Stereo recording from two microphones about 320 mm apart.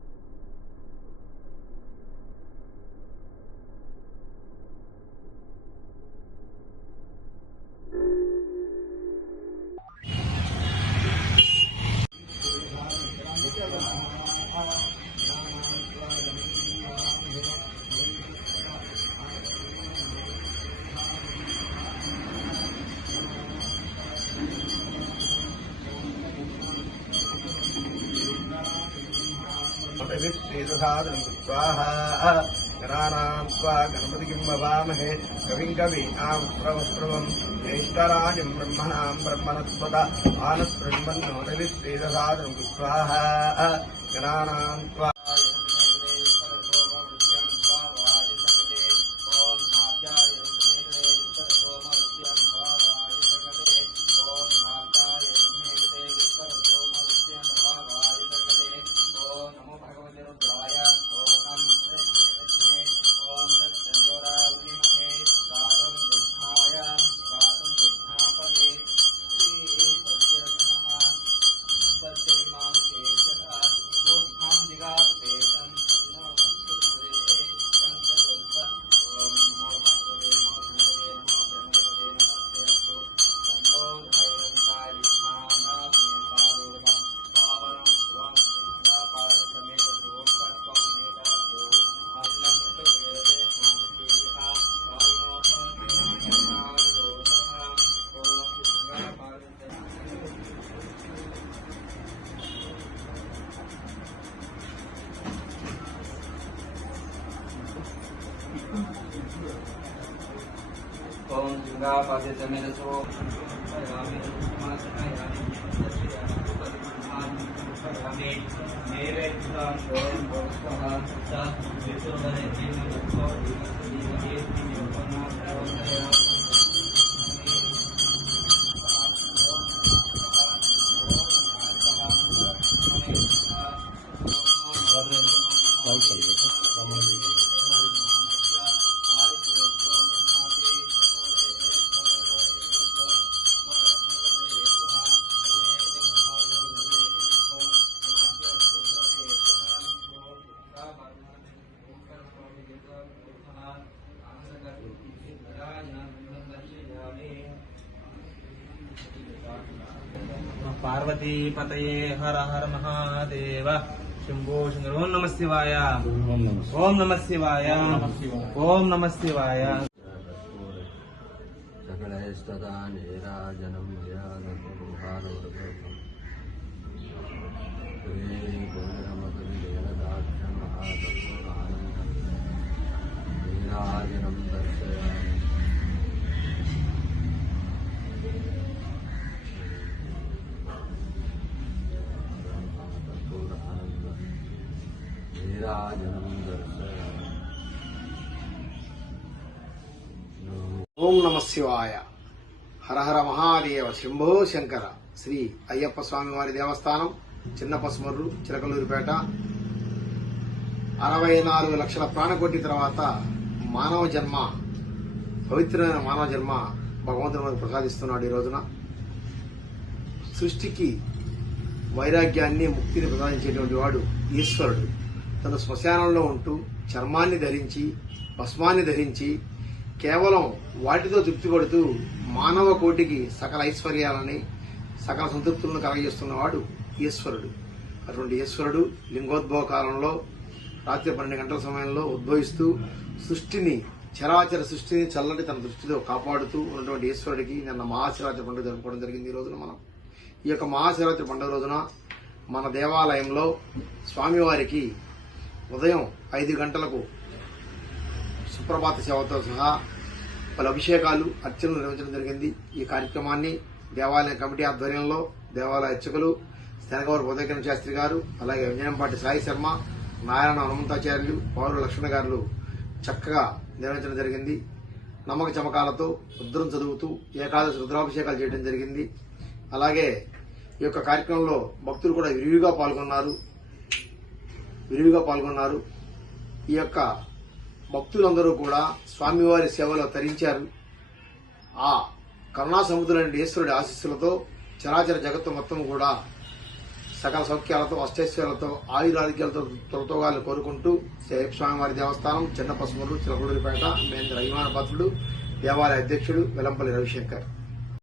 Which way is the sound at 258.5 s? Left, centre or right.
Centre.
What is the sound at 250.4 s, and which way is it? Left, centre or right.
A man's voice, centre.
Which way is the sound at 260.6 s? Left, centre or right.
Centre.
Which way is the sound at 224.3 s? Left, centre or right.
Centre.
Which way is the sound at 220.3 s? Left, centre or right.
Centre.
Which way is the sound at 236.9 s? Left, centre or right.
Centre.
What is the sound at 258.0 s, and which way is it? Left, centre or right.
Vehicle, left.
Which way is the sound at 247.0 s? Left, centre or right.
Centre.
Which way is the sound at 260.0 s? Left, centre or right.
Left.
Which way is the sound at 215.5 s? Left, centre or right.
Centre.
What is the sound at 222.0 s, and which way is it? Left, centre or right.
A man's voice, centre.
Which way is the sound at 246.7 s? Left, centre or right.
Left.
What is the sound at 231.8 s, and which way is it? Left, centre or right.
A man's voice, left.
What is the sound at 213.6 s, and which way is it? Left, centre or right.
A man's voice, centre.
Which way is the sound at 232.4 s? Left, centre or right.
Centre.